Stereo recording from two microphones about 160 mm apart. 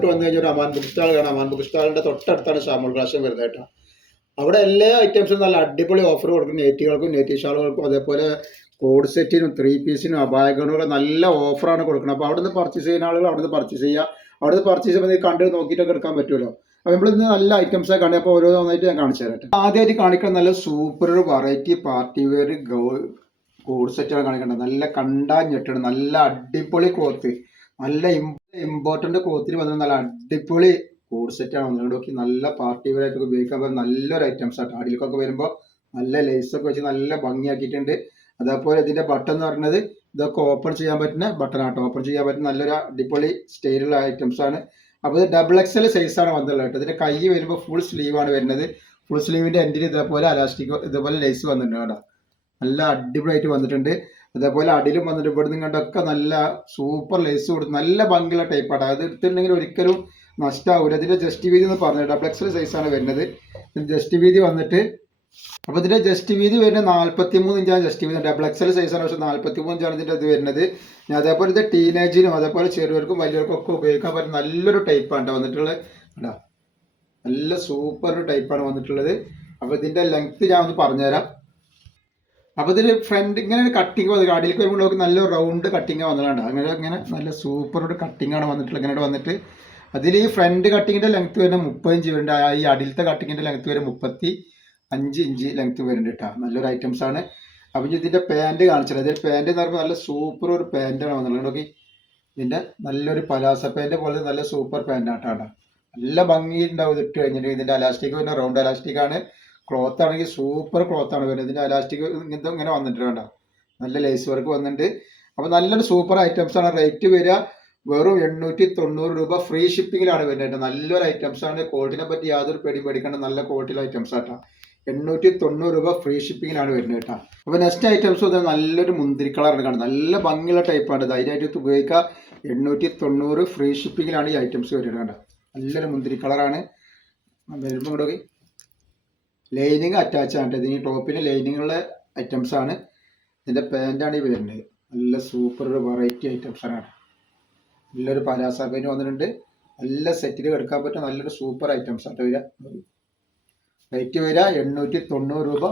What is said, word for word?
വന്നു കഴിഞ്ഞാൽ ഒരു അമാൻ ബുക്ക് സ്റ്റാൾ കാണാം. അമാൻ ബുക്ക് സ്റ്റാളിൻ്റെ തൊട്ടടുത്താണ് ഷാമുൽ ഫാഷൻ വരുന്നത് കേട്ടോ. അവിടെ എല്ലാ ഐറ്റംസും നല്ല അടിപൊളി ഓഫർ കൊടുക്കും. നെറ്റികൾക്കും നെറ്റി ഷാളുകൾക്കും അതേപോലെ കോഡ് സെറ്റിനും ത്രീ പീസിനും അബായഗണുകളും നല്ല ഓഫറാണ് കൊടുക്കുന്നത്. അപ്പോൾ അവിടെ നിന്ന് പർച്ചേസ് ചെയ്യുന്ന ആളുകൾ അവിടെ നിന്ന് പർച്ചേസ് ചെയ്യുക. അവിടെ നിന്ന് പർച്ചേസ് ചെയ്യുമ്പോൾ കണ്ട് നോക്കിയിട്ടൊക്കെ എടുക്കാൻ പറ്റുമല്ലോ. അപ്പോൾ നമ്മളിന്ന് നല്ല ഐറ്റംസൊക്കെ കണ്ടു. അപ്പോൾ ഓരോന്നായിട്ട് ഞാൻ കാണിച്ചു തരാം. ആദ്യമായിട്ട് കാണിക്കുന്നത് നല്ല super variety party wear code സെറ്റാണ് കാണിക്കേണ്ടത്. നല്ല കണ്ടാ ഞെട്ടാണ്. നല്ല അടിപൊളി ക്ലോത്ത്, നല്ല ഇമ്പോർട്ടൻ്റ് ക്ലോത്തിൽ വന്നത് നല്ല അടിപൊളി കോഡ് സെറ്റാണ് വന്നത്. നോക്കി നല്ല പാർട്ടി വെയർ ആയിട്ടൊക്കെ ഉപയോഗിക്കാൻ പറ്റുന്ന നല്ലൊരു ഐറ്റംസ് ആട്ടോ. അടിയിലേക്കൊക്കെ വരുമ്പോൾ നല്ല ലേസൊക്കെ വെച്ച് നല്ല ഭംഗിയാക്കിയിട്ടുണ്ട്. അതേപോലെ ഇതിൻ്റെ ബട്ടൺ എന്ന് പറയുന്നത് ഇതൊക്കെ ഓപ്പൺ ചെയ്യാൻ പറ്റുന്ന ബട്ടൺ ആട്ടോ. ഓപ്പൺ ചെയ്യാൻ പറ്റുന്ന നല്ലൊരു അടിപൊളി സ്റ്റൈലുള്ള ഐറ്റംസ് ആണ്. അപ്പോൾ ഇത് ഡബിൾ എക്സൽ സൈസാണ് വന്നിട്ടുള്ളത് കേട്ടോ. ഇതിൻ്റെ കൈ വരുമ്പോൾ ഫുൾ സ്ലീവാണ് വരുന്നത്. ഫുൾ സ്ലീവിൻ്റെ എൻഡിൽ ഇതേപോലെ അലാസ്റ്റിക് ഇതേപോലെ ലേസ് വന്നിട്ടുണ്ട് കേട്ടോ. നല്ല അടിപൊളിയായിട്ട് വന്നിട്ടുണ്ട്. അതേപോലെ അടിയിലും വന്നിട്ട് ഇവിടെ നിങ്ങണ്ടൊക്കെ നല്ല സൂപ്പർ ലേസ് കൊടുത്ത് നല്ല ഭംഗിയുള്ള ടൈപ്പാണ്. അത് എടുത്തിട്ടുണ്ടെങ്കിൽ ഒരിക്കലും നഷ്ടമാവില്ല. ഇതിൻ്റെ ജസ്റ്റ് വീതി എന്ന് പറഞ്ഞത് ഡബിൾ എക്സൽ സൈസാണ് വരുന്നത്. ജസ്റ്റ് വീതി വന്നിട്ട് അപ്പോൾ ഇതിൻ്റെ ജസ്റ്റ് വീതി വരുന്നത് നാൽപ്പത്തി മൂന്ന് ഇഞ്ചാണ് ജസ്റ്റ് വീതി. ഡബിൾ എക്സൽ സൈസാണ്, പക്ഷേ നാൽപ്പത്തി മൂന്ന് ഇഞ്ചാണ് ഇതിൻ്റെ ഇത് വരുന്നത്. അതേപോലെ ഇത് ടീനേജിനും അതേപോലെ ചെറുവർക്കും വലിയവർക്കും ഒക്കെ ഉപയോഗിക്കാൻ പറ്റുന്ന നല്ലൊരു ടൈപ്പാണ് വന്നിട്ടുള്ളത് കേട്ടോ. നല്ല സൂപ്പർ ടൈപ്പാണ് വന്നിട്ടുള്ളത്. അപ്പോൾ ഇതിൻ്റെ ലെങ്ത്ത് ഞാൻ ഒന്ന് പറഞ്ഞുതരാം. അപ്പോൾ ഇതിൽ ഫ്രണ്ട് ഇങ്ങനെ കട്ടിങ് വന്നത് അടിയിലേക്ക് വരുമ്പോൾ നമുക്ക് നല്ല റൗണ്ട് കട്ടിങ് വന്നതാണ്. അങ്ങനെ അങ്ങനെ നല്ല സൂപ്പർ ഒരു കട്ടിങ്ങാണ് വന്നിട്ടുള്ളത്. ഇങ്ങനെ വന്നിട്ട് അതിൽ ഈ ഫ്രണ്ട് കട്ടിങ്ങിൻ്റെ ലെങ്ത്ത് വരുന്നത് മുപ്പത് ഇഞ്ച് വരുന്നുണ്ട്. ഈ അടിയിലത്തെ കട്ടിങ്ങിൻ്റെ ലെങ്ത്ത് വരെ മുപ്പത്തി അഞ്ച് ഇഞ്ച് ലെങ്ത്ത് വരുന്നുണ്ട് കേട്ടോ. നല്ലൊരു ഐറ്റംസ് ആണ്. അപ്പോൾ ഇതിൻ്റെ പാൻറ്റ് കാണിച്ചത്. ഇതിൽ പാൻറ്റ് എന്ന് പറയുമ്പോൾ നല്ല സൂപ്പർ ഒരു പാൻറ്റാണ് വന്നിട്ടുള്ളത്. നോക്കി ഇതിൻ്റെ നല്ലൊരു പലാസ പാൻറ്റ് പോലെ നല്ല സൂപ്പർ പാൻറ്റാണ് കേട്ടോ. നല്ല ഭംഗിയുണ്ടാവും ഇത് ഇട്ട് കഴിഞ്ഞിട്ട്. ഇതിൻ്റെ അലാസ്റ്റിക് വരുന്ന റൗണ്ട് അലാസ്റ്റിക് ആണ്. ക്ലോത്ത് ആണെങ്കിൽ സൂപ്പർ ക്ലോത്താണ് വരുന്നത്. ഇതിൻ്റെ അലാസ്റ്റിക് ഇങ്ങനത്തെ ഇങ്ങനെ വന്നിട്ട് വേണ്ട നല്ല ലേസ് വർക്ക് വന്നിട്ടുണ്ട്. അപ്പോൾ നല്ലൊരു സൂപ്പർ ഐറ്റംസ് ആണ്. റേറ്റ് വരിക വെറും എണ്ണൂറ്റി തൊണ്ണൂറ് രൂപ ഫ്രീ ഷിപ്പിങ്ങിലാണ് വരുന്നത്. നല്ലൊരു ഐറ്റംസ് ആണ്. ക്വാളിറ്റിനെ പറ്റി യാതൊരു പേടി പേടിക്കേണ്ട നല്ല ക്വാളിറ്റിയിലെ ഐറ്റംസ് ആട്ടോ. എണ്ണൂറ്റി തൊണ്ണൂറ് രൂപ ഫ്രീ ഷിപ്പിങ്ങിലാണ് വരുന്നത് കേട്ടോ. അപ്പോൾ നെക്സ്റ്റ് ഐറ്റംസ് അത് നല്ലൊരു മുന്തിരി കളറാണ് കാണുന്നത്. നല്ല ഭംഗിയുള്ള ടൈപ്പാണ്. ധൈര്യമായിട്ട് ഉപയോഗിക്കുക. എണ്ണൂറ്റി തൊണ്ണൂറ് ഫ്രീ ഷിപ്പിങ്ങിലാണ് ഈ ഐറ്റംസ് വരുന്നത് കേട്ടോ. നല്ലൊരു മുന്തിരി കളറാണ്. വരുമ്പോൾ കൂടെ ലൈനിങ് അറ്റാച്ച് ആണ്. ഇതിന് ടോപ്പിന് ലൈനിങ്ങുള്ള ഐറ്റംസ് ആണ്. ഇതിൻ്റെ പാൻറ്റാണ് ഈ വരുന്നത്. നല്ല സൂപ്പർ ഒരു വെറൈറ്റി ഐറ്റംസ് ആണ്. നല്ലൊരു പലാസ പാൻറ്റ് വന്നിട്ടുണ്ട്. നല്ല സെറ്റിൽ എടുക്കാൻ പറ്റുന്ന നല്ലൊരു സൂപ്പർ ഐറ്റംസ് ആയിട്ട് വരിക. റേറ്റ് വരിക എണ്ണൂറ്റി തൊണ്ണൂറ് രൂപ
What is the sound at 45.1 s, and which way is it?
Speech, 25° left (ahead or behind).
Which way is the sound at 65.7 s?
20° left (ahead or behind).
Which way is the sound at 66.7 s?
15° left (ahead or behind).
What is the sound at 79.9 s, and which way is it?
Speech, 15° left (ahead or behind).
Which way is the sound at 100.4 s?
15° left (ahead or behind).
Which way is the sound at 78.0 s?
15° left (ahead or behind).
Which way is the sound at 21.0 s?
20° left (ahead or behind).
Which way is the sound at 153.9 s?
20° left (ahead or behind).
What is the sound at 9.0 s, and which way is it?
Speech, 20° left (ahead or behind).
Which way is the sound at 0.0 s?
55° left (ahead or behind).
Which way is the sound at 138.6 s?
5° right (ahead or behind).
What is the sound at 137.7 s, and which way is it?
Speech, centre (ahead or behind).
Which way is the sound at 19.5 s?
10° left (ahead or behind).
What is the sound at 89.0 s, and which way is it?
Speech, 15° left (ahead or behind).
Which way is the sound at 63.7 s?
10° left (ahead or behind).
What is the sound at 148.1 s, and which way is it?
Speech, 15° left (ahead or behind).